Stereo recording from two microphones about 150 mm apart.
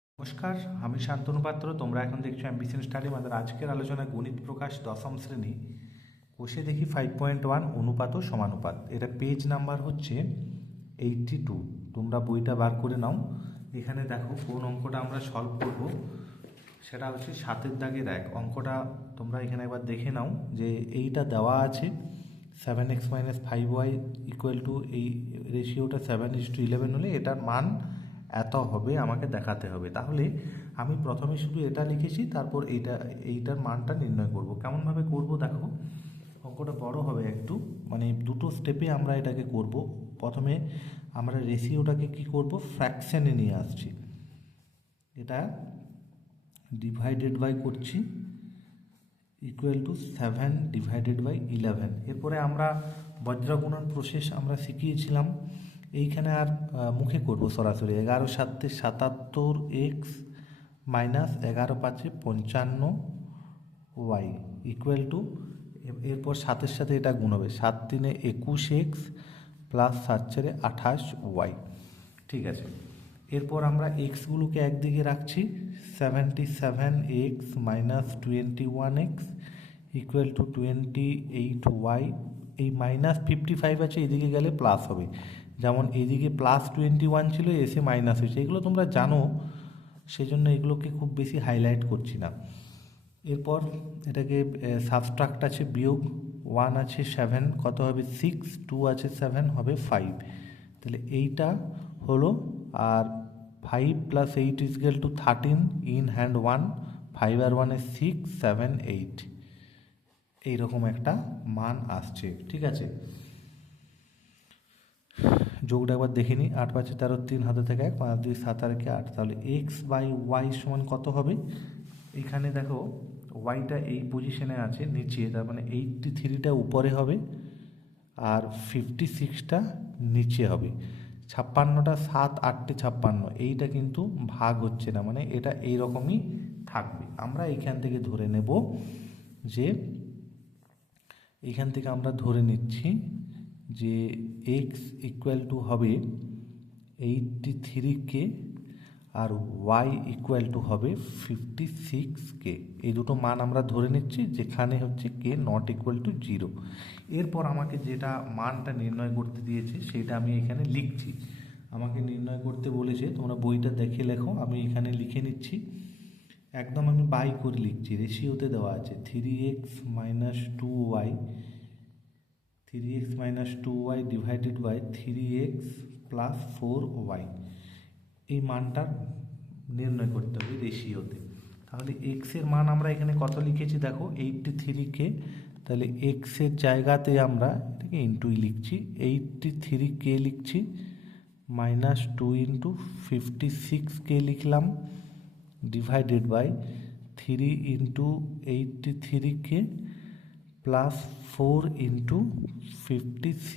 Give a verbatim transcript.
নমস্কার, আমি শান্তনু পাত্র। তোমরা এখন দেখছো অ্যাম্বিশন স্টাডি। আমাদের আজকের আলোচনা গণিত প্রকাশ দশম শ্রেণী। কোষে দেখি ফাইভ পয়েন্ট ওয়ান অনুপাত ও সমানুপাত। এটা পেজ নাম্বার হচ্ছে এইটটি টু। তোমরা বইটা বার করে নাও। এখানে দেখো কোন অঙ্কটা আমরা সলভ করব, সেটা হচ্ছে সাতের দাগের এক অঙ্কটা। তোমরা এখানে একবার দেখে নাও যে এইটা দেওয়া আছে seven x minus five Y equal to, এই রেশিওটা সেভেন ইস টু ইলেভেন হলে এটার মান এত হবে, আমাকে দেখাতে হবে। তাহলে আমি প্রথমে শুধু এটা লিখেছি, তারপর এইটা এইটার মানটা নির্ণয় করব। কেমনভাবে করব দেখো, অঙ্কটা বড় হবে একটু, মানে দুটো স্টেপে আমরা এটাকে করব। প্রথমে আমরা রেশিওটাকে কি করব, ফ্র্যাকশানে নিয়ে আসছি। এটা ডিভাইডেড বাই করছি equal to seven divided by eleven. এরপরে আমরা বজ্রগুণন প্রসেস আমরা শিখিয়েছিলাম, এইখানে আর মুখে করব সরাসরি। এগারো সাতে সাতাত্তর এক্স মাইনাস এগারো পাঁচে পঞ্চান্ন ওয়াই ইকুয়াল টু, এরপর সাতের সাথে এটা গুণ হবে, সাত তিনে একুশ এক্স প্লাস সাত চারে আঠাশ ওয়াই। ঠিক আছে, এরপর আমরা এক্সগুলোকে একদিকে রাখছি, seventy seven x minus twenty one x equal to twenty eight Y. এই মাইনাস ফিফটি ফাইভ আছে, এদিকে গেলে প্লাস হবে। যেমন এইদিকে প্লাস টোয়েন্টি ওয়ান ছিল, এসে মাইনাস হয়েছে। এগুলো তোমরা জানো, সেই জন্য এগুলোকে খুব বেশি হাইলাইট করছি না। এরপর এটাকে সাবস্ট্রাক্ট আছে বিয়োগ, ওয়ান আছে সেভেন, কত হবে সিক্স, টু আছে সেভেন হবে ফাইভ। তাহলে এইটা হলো, আর five plus eight is equal to thirteen, in hand one, five আর ওয়ানে সিক্স, সেভেন এইট, এইরকম একটা মান আসছে। ঠিক আছে, যোগটা একবার দেখে নিই। আট পাঁচে তেরো, তিন হাতে থেকে এক, পাঁচ দুই সাত আর একে আট। তাহলে এক্স বাই ওয়াই সমান কত হবে? এখানে দেখো ওয়াইটা এই পজিশনে আছে নিচে, তার মানে এইটটি থ্রিটা উপরে হবে আর ফিফটি সিক্সটা নিচে হবে। ছাপ্পান্নটা সাত আটটি ছাপ্পান্ন, এইটা কিন্তু ভাগ হচ্ছে না, মানে এটা এইরকমই থাকবে। আমরা এইখান থেকে ধরে নেব যে, এইখান থেকে আমরা ধরে নিচ্ছি যে এক্স ইকুয়াল টু হবে eighty three K R Y equal to হবে ফিফটি সিক্স কে। এই দুটো মান আমরা ধরে নিচ্ছি, যেখানে হচ্ছে কে নট ইকুয়াল টু জিরো। এরপর আমাকে যেটা মানটা নির্ণয় করতে দিয়েছে সেটা আমি এখানে লিখছি। আমাকে নির্ণয় করতে বলেছে, তোমরা বইটা দেখে লেখো, আমি এখানে লিখে নিচ্ছি। একদম আমি বাই করে লিখছি। রেশিওতে দেওয়া আছে three x minus two Y, three x minus two Y divided by three x plus four Y. এই মানটা নির্ণয় করতে হবে রেশিওতে। তাহলে এক্সের মান আমরা এখানে কত লিখেছি দেখো, এইটটি থ্রি কে। তাহলে এক্সের জায়গাতে আমরা এটাকে ইন্টুই লিখছি, এইটটি থ্রি কে লিখছি, minus two into fifty six কে লিখলাম, divided by three into eighty three k plus four into fifty six.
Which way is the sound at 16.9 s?
10° left (ahead or behind).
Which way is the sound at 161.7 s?
45° left (ahead or behind).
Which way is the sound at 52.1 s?
15° left (ahead or behind).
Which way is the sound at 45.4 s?
50° left (ahead or behind).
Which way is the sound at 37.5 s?
30° left (ahead or behind).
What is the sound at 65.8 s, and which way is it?
A man's voice, 20° left (ahead or behind).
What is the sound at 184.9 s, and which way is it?
Speech, 40° left (ahead or behind).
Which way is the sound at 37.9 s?
50° left (ahead or behind).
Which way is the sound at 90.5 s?
55° left (ahead or behind).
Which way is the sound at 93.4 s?
45° left (ahead or behind).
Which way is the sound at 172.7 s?
55° left (ahead or behind).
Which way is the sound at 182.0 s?
10° left (ahead or behind).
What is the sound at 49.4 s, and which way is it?
A man's voice, 50° left (ahead or behind).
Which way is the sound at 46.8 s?
50° left (ahead or behind).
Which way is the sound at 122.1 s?
10° left (ahead or behind).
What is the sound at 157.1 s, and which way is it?
A man's voice, 20° left (ahead or behind).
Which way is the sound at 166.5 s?
50° left (ahead or behind).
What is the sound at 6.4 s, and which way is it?
A man's voice, 25° left (ahead or behind).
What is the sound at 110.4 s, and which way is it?
A man's voice, 50° left (ahead or behind).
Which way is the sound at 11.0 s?
20° left (ahead or behind).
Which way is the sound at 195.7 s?
45° left (ahead or behind).